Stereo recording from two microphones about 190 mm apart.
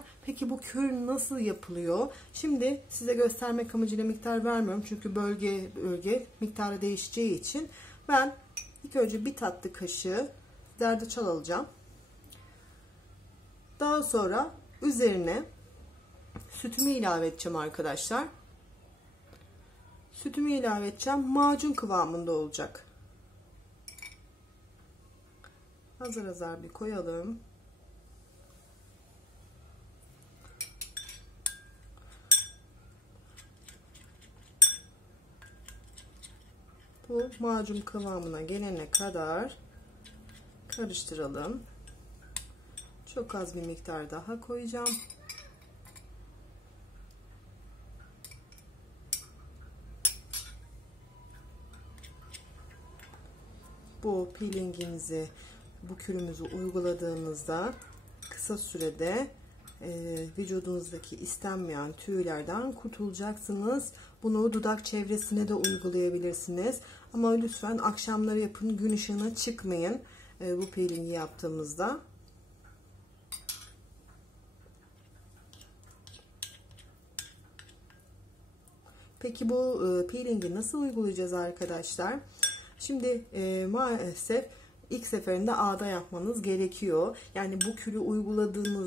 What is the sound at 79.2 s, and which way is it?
Speech, 15° left (ahead or behind).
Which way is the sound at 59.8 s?
20° left (ahead or behind).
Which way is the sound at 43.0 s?
15° left (ahead or behind).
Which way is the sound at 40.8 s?
20° left (ahead or behind).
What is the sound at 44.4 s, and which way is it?
Speech, 15° left (ahead or behind).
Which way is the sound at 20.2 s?
10° left (ahead or behind).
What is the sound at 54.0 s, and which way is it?
Speech, 20° left (ahead or behind).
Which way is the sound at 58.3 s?
20° left (ahead or behind).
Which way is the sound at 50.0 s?
10° left (ahead or behind).